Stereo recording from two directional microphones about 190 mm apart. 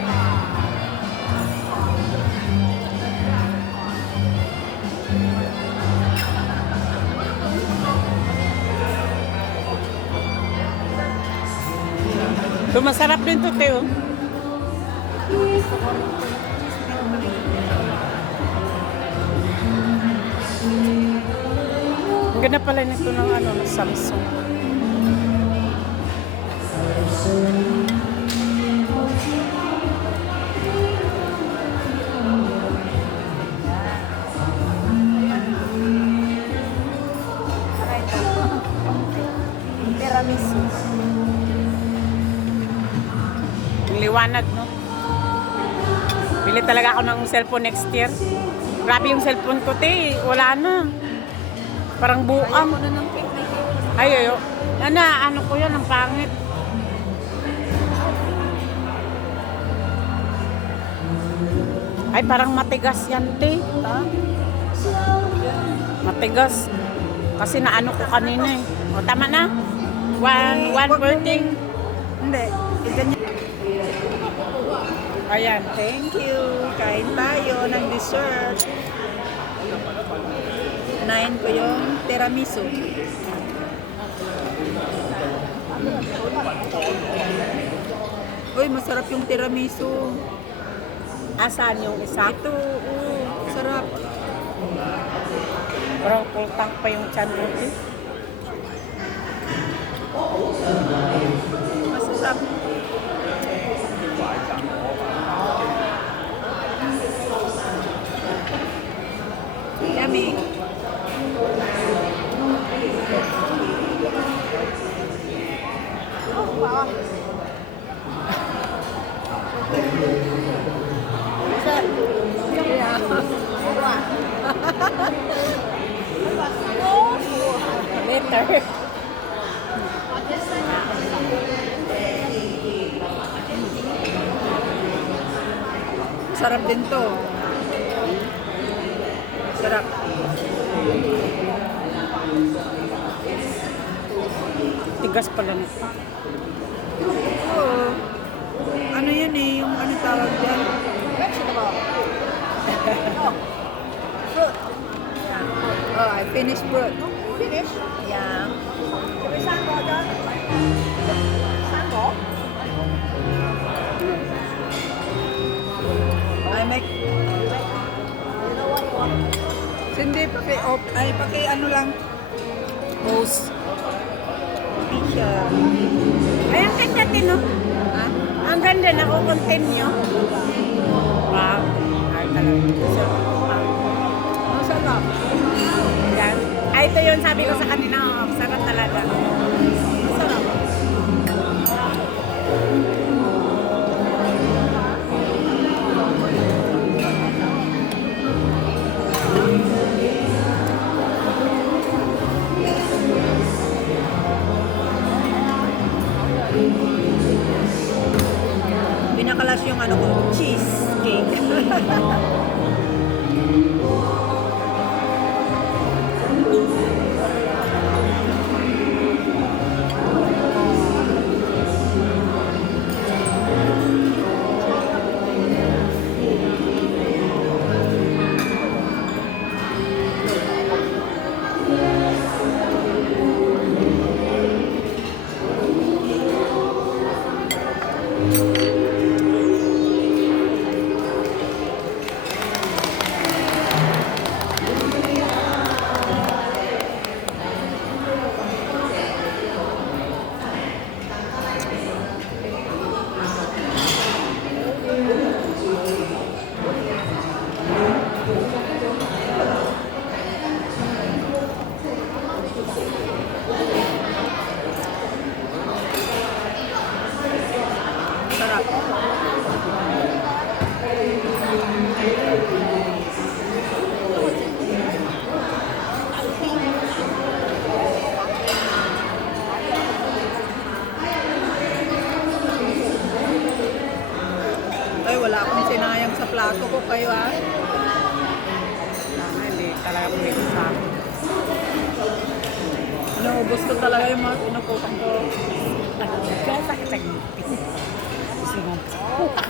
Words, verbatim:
So, masarap din to, Teo. Ang ganda pala nito ng ano, Samsung. Tiramisu. Liwanag, no? Bili talaga ako ng cellphone next year. Grabe yung cellphone ko, te. Wala na. Parang buang. Ay, ayo. Ano, ano ko yan, ang pangit. Ay, parang matigas yan, te. Ha? Matigas. Kasi naano ko kanina eh. O, tama na? One, one wording. Hindi. Ganyan. Ayan. Thank you. Kain tayo ng dessert. Nine ko yung tiramisu. Uy, masarap yung tiramisu. Asan yung isa? Ito, oo. Sarap. Parang pultang pa yung tiyan mo. Masarap. Yummy. Oh, wow. Bisa. Ya. Later. Sarap din to. Sarap. Tigas pala nito. Oo. Ano yan eh, yung ano tawag dyan? Vegetable. Oh. Fruit. Yeah. Oh, I finished fruit. Finish? Yeah. May sanggo dyan? Sanggo? I make... You know what you want? Hindi, paki-op. Ay, paki-ano lang. Hose. Picture. Ay, ang ganda din, no? Ha? Ang ganda, nakukontinue. Wow. Ay, talaga. Ang sarap. Yan. Ay, ito yun, sabi ko sa kanina. Oh, sarap talaga. Ang sarap. Pinakalas yung ano ko, cheesecake. Ay, wala akong sinayang sa plato ko kayo ha. Tama, hindi talaga may isa. Naubos ko talaga yung mga pinuputang ko. Kaya sakit-sakit.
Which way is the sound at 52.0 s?
15° left (ahead or behind).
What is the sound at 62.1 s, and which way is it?
Speech, 15° left (ahead or behind).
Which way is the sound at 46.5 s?
10° left (ahead or behind).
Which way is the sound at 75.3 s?
35° right (ahead or behind).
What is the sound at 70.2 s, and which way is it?
Music, 5° left (ahead or behind).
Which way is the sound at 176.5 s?
15° left (ahead or behind).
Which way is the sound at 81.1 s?
25° right (ahead or behind).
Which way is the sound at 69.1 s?
10° left (ahead or behind).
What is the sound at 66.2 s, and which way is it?
A woman's voice, 20° left (ahead or behind).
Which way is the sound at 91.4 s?
20° left (ahead or behind).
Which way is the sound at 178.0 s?
15° left (ahead or behind).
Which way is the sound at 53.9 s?
5° left (ahead or behind).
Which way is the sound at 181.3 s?
10° left (ahead or behind).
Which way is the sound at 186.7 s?
15° left (ahead or behind).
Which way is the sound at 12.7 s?
20° left (ahead or behind).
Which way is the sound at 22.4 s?
15° left (ahead or behind).